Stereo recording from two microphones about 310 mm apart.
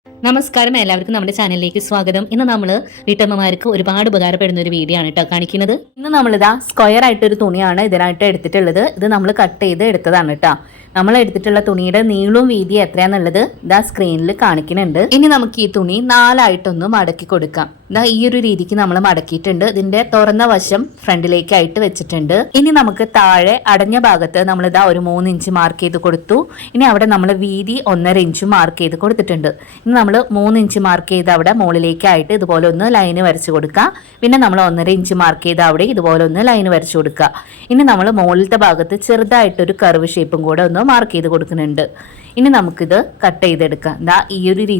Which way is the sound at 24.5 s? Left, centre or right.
Left.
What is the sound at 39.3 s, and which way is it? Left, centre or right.
A woman's voice, left.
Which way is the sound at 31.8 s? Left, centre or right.
Centre.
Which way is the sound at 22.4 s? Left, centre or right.
Centre.